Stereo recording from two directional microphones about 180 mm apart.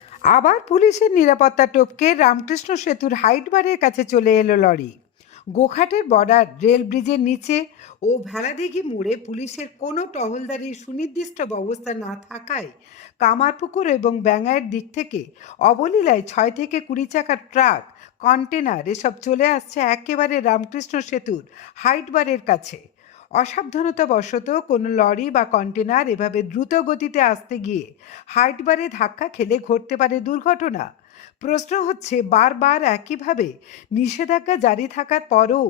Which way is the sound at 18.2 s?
40° left (ahead or behind).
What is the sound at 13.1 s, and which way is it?
A woman's voice, 40° left (ahead or behind).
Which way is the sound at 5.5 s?
40° left (ahead or behind).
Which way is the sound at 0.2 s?
45° left (ahead or behind).